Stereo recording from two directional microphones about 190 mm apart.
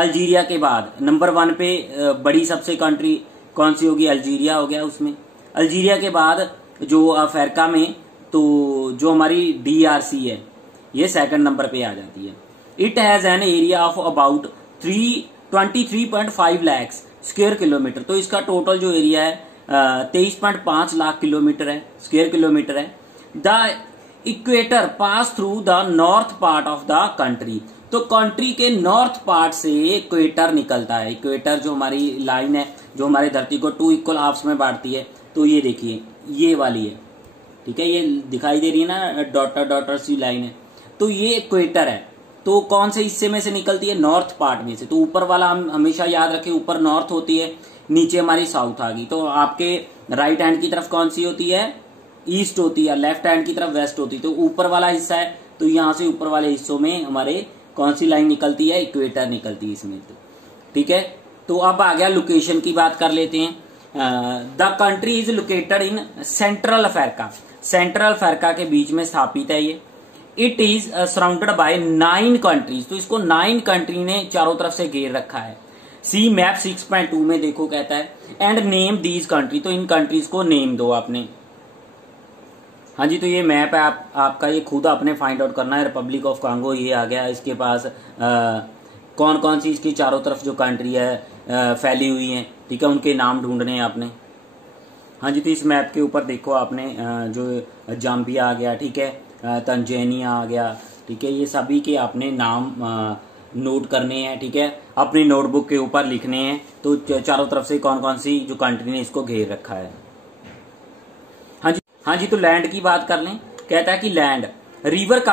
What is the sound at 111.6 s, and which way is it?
Speech, 10° right (ahead or behind).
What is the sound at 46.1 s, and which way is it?
Speech, 20° right (ahead or behind).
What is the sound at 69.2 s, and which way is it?
Speech, 10° right (ahead or behind).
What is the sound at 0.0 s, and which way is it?
A man's voice, 10° right (ahead or behind).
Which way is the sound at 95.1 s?
10° right (ahead or behind).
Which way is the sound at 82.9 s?
10° right (ahead or behind).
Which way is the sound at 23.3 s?
10° right (ahead or behind).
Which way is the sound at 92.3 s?
15° right (ahead or behind).